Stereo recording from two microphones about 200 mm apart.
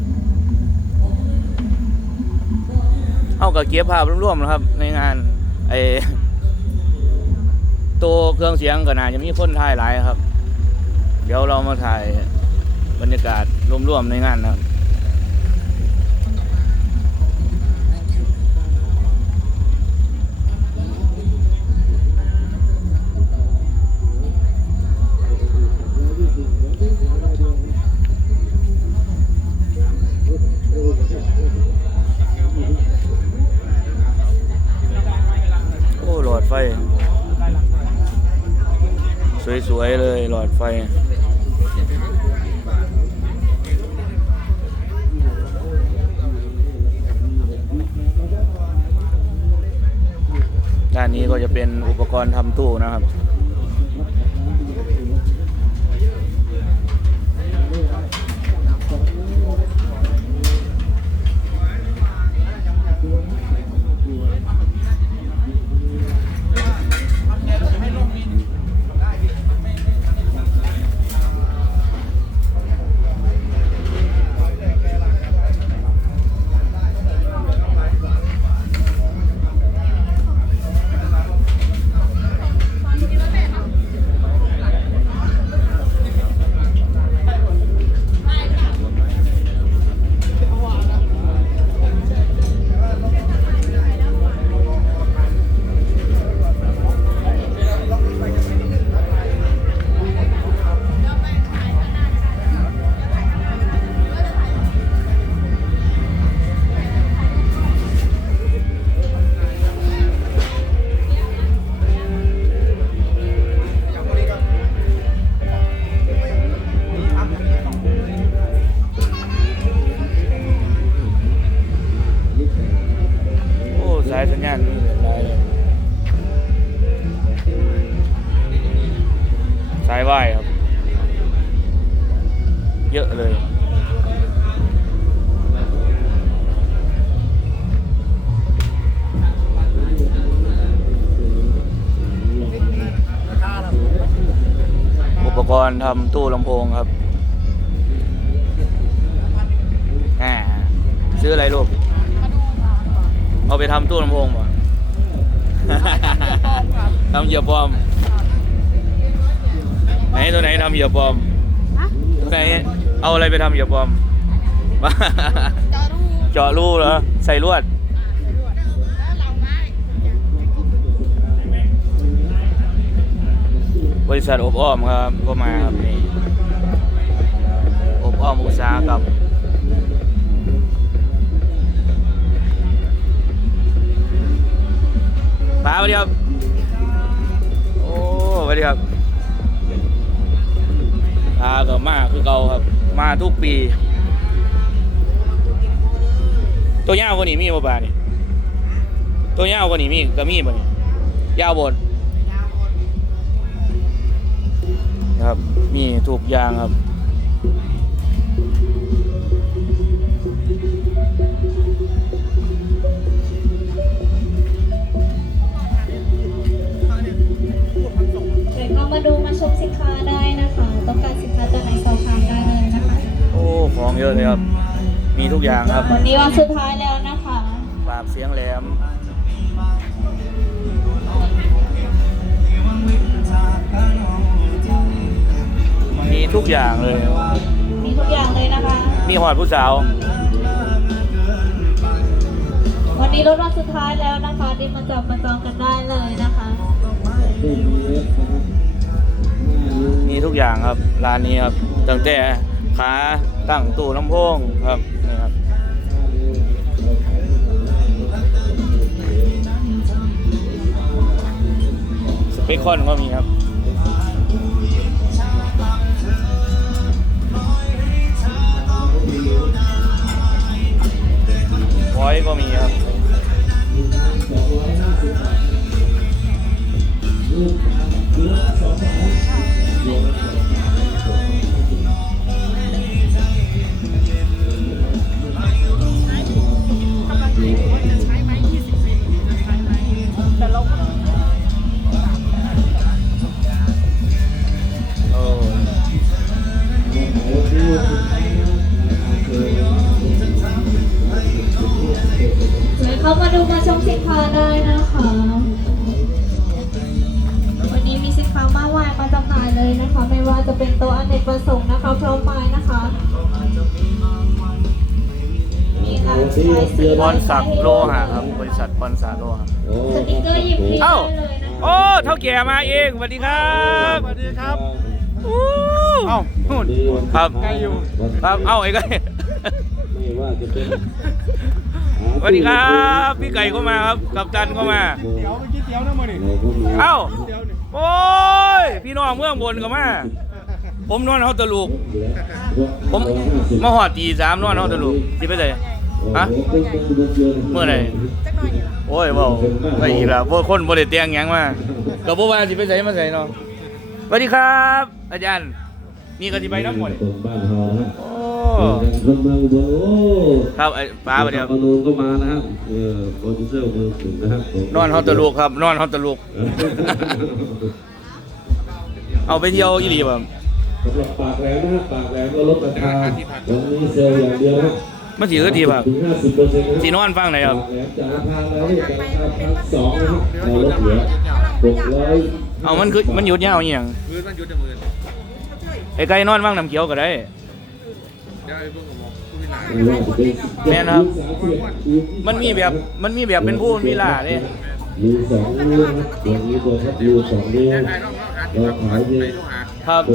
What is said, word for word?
เอากับเก็บภาพร่วมๆนะครับในงานไอตัวเครื่องเสียงก็น่าจะมีคนถ่ายหลายครับเดี๋ยวเรามาถ่ายบรรยากาศร่วมๆในงานนะครับโอ้หลอดไฟสวยๆเลยหลอดไฟด้านนี้ก็จะเป็นอุปกรณ์ทำตู้นะครับสัญญาณนี่ได้เลยสายว่ายครับเยอะเลยอุปกรณ์ทำตู้ลำโพงครับอ่าซื้ออะไรลูกเอาไปทำตู้ลำโพงป่ะทำเหยียบปอมไหนตัวไหนทำเหยียบปอมตัวไหนเอาอะไรไปทำเหยียบปอมเจาะรูเหรอใส่ลวดบริษัทอบอ้อมครับก็มาครับนี่อบอ้อมอุตสาหกรรมป้าสวัสดีครับโอ้สวัสดีครับป้าก็มาคือเก่าครับมาทุกปีตัวยาวกว่านี้มีป่ะป้านี่ตัวยาวกว่านี้มีก็มีป่ะนี่ยาวบนครับมีทุกอย่างครับ เดี๋ยวเข้ามาดูมาชมสินค้าได้นะคะต้องการสินค้าตัวไหนสอบถามได้เลยนะคะโอ้ของเยอะเลยครับมีทุกอย่างครับวันนี้วันสุดท้ายแล้วนะคะปราบเสียงแหลมมีทุกอย่างเลยมีทุกอย่างเลยนะคะมีหอดผู้สาววันนี้รถวันสุดท้ายแล้วนะคะรีบมาจับมาจองกันได้เลยนะคะมีทุกอย่างครับร้านนี้ครับตั้งแต่ขาตั้งตู้ลำโพงครับนี่ครับสเปคคอนก็มีครับพอยก็มีครับเข้ามาดูมาชมสินค้าได้นะคะวันนี้มีสินค้ามากมายมาจำหน่ายเลยนะคะไม่ว่าจะเป็นโต๊ะอเนกประสงค์นะคะพร้อมไม้นะคะมีงานใช้สีพรศักดิ์โลหะครับบริษัทพรศักดิ์โลหะสติ๊กเกอร์หยิบฟรีได้เลยนะคะโอ้เท่าแก่มาเองสวัสดีครับสวัสดีครับเอ้านู่นครับใกล้อยู่ครับเอ้าไอ้ไก่ไม่ว่าจะเป็นสวัสดีครับพี่ไก่ก็มาครับกัปตันก็มาเตี๋ยวเมื่อกี้เตี๋ยวนะมาดิเอ้าโอ้ยพี่น้องเมืองบนก็มาผมนอนเฮาตะลุกผมมาหอดตีสามนอนเฮาตะลุกที่ไปไหนฮะเมื่อไหร่โอ้ยเบาไปอีกแล้วพวกคนบริเตียงยังมากับพวกว่าที่ไปไหนมาใส่เนาะสวัสดีครับอาจารย์นี่ก็ที่ไปน้ำหมดคนเมืองอุบลโอ้ครับไอ้ป้าไปเดี๋ยวนูนก็มานะครับเออโปรดิวเซอร์มือถึงนะครับนอนเฮาตะลุกครับนอนเฮาตะลุกเอาไปเที่ยวอีหลีแบบสำหรับปากแหลมนะปากแหลมเราลดราคาวันนี้เซลล์อย่างเดียวนะมันสีก็ทีแบบสีนอนฟังไหนครับปากแหลมจากราคาแล้วนี่จากราคาพันสองนะครับเราลดเหลือหกร้อยเอามันคือมันหยุดยาวอย่างมือมันหยุดจะมือไอ้ไก่นอนว่างน้ำเขียวก็ได้แม่นะครับมันมีแบบมันมีแบบเป็นผู้มีล่าเลยมีสองนิ้วนะตัวนี้ตัวครับนิ้วสองนิ้วเราขายเนี่ยครับ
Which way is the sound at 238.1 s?
35° left (ahead or behind).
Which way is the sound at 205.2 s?
15° left (ahead or behind).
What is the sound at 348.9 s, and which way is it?
A man's voice, 15° left (ahead or behind).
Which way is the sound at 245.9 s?
5° right (ahead or behind).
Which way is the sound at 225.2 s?
15° right (ahead or behind).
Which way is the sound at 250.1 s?
15° left (ahead or behind).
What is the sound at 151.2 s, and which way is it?
Speech, 15° left (ahead or behind).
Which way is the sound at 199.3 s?
30° left (ahead or behind).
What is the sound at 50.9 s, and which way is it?
Speech, centre (ahead or behind).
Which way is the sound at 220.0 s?
45° left (ahead or behind).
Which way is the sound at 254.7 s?
30° left (ahead or behind).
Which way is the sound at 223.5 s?
10° right (ahead or behind).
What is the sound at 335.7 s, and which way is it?
Speech, 40° right (ahead or behind).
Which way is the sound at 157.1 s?
25° left (ahead or behind).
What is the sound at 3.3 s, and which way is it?
Speech, 10° left (ahead or behind).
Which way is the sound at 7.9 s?
20° left (ahead or behind).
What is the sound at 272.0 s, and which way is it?
Speech, 10° right (ahead or behind).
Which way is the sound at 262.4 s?
25° right (ahead or behind).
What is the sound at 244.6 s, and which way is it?
Speech, 30° right (ahead or behind).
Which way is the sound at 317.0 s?
10° right (ahead or behind).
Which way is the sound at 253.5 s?
15° left (ahead or behind).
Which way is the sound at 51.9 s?
15° right (ahead or behind).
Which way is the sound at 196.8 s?
25° left (ahead or behind).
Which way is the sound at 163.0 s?
Centre (ahead or behind).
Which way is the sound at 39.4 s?
Centre (ahead or behind).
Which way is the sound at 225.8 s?
50° left (ahead or behind).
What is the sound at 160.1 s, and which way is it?
Speech, 35° left (ahead or behind).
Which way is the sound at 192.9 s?
10° right (ahead or behind).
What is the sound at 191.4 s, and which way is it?
A man's voice, 30° right (ahead or behind).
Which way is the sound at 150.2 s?
15° left (ahead or behind).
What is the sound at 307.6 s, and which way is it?
Music, 65° left (ahead or behind).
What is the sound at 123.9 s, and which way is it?
Music, 5° right (ahead or behind).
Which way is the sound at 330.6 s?
Centre (ahead or behind).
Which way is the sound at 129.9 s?
5° right (ahead or behind).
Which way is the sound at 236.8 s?
25° left (ahead or behind).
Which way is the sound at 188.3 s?
10° left (ahead or behind).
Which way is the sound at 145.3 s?
Centre (ahead or behind).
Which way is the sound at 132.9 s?
10° left (ahead or behind).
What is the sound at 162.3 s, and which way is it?
Speech, 15° left (ahead or behind).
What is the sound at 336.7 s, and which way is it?
Speech, 10° right (ahead or behind).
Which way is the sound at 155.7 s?
20° left (ahead or behind).